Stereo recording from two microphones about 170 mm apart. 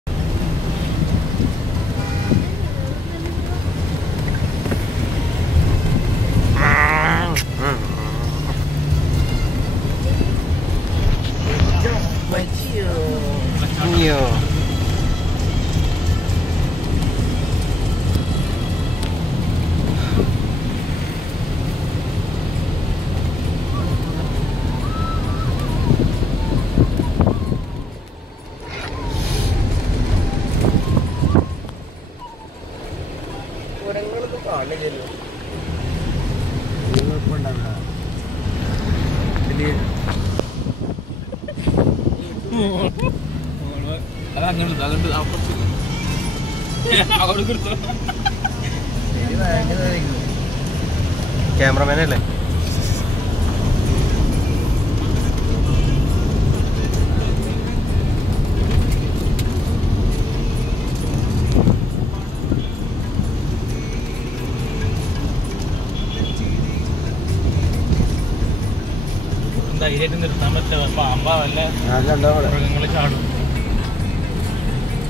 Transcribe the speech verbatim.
ക്യാമറമാനല്ലേ? ധൈര്യമായിട്ട് നിർത്താൻ പറ്റില്ല. പാമ്പാവല്ല, മൃഗങ്ങൾ ചാടും.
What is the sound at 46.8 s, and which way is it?
Speech, 45° left (ahead or behind).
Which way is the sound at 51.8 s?
10° right (ahead or behind).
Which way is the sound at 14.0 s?
5° right (ahead or behind).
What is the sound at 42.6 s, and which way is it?
Speech, 55° left (ahead or behind).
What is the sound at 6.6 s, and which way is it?
Sheep, 5° right (ahead or behind).